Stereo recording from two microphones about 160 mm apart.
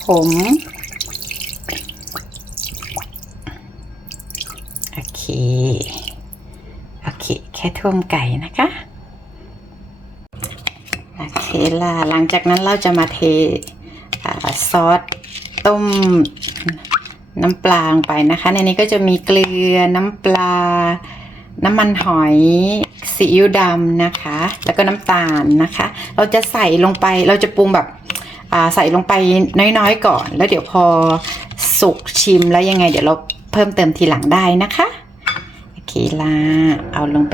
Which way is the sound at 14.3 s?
15° left (ahead or behind).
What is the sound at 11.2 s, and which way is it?
Speech, 15° left (ahead or behind).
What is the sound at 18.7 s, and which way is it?
A woman's voice, 10° left (ahead or behind).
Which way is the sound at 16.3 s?
30° right (ahead or behind).